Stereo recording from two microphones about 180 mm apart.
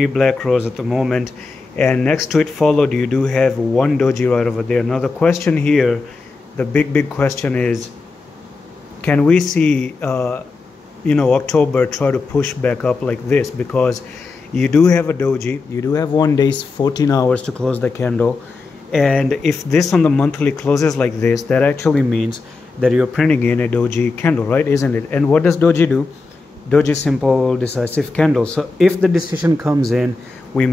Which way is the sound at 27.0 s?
Centre (ahead or behind).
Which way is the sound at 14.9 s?
15° left (ahead or behind).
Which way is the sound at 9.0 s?
5° left (ahead or behind).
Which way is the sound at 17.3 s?
5° left (ahead or behind).